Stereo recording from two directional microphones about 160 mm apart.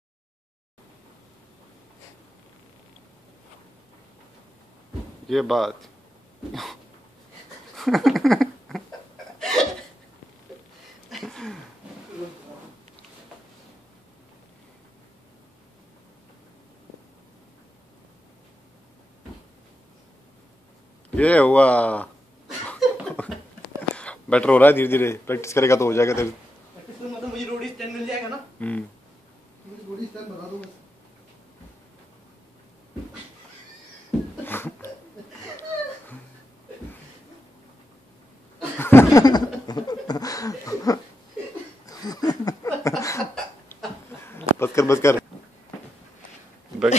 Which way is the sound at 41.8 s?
25° left (ahead or behind).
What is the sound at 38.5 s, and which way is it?
Chuckle, 15° left (ahead or behind).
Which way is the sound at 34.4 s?
15° left (ahead or behind).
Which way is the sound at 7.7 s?
Centre (ahead or behind).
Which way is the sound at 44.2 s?
15° left (ahead or behind).